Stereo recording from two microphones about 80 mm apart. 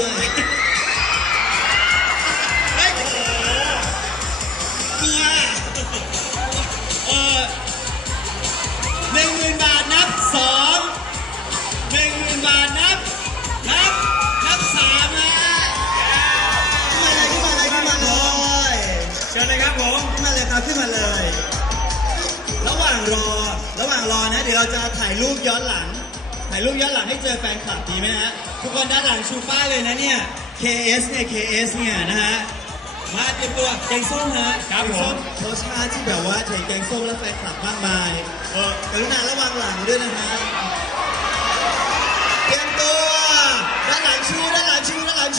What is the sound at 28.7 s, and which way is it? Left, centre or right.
A man's voice, left.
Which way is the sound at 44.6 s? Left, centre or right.
Centre.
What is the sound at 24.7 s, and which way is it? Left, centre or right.
A man's voice, left.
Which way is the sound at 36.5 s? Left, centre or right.
Left.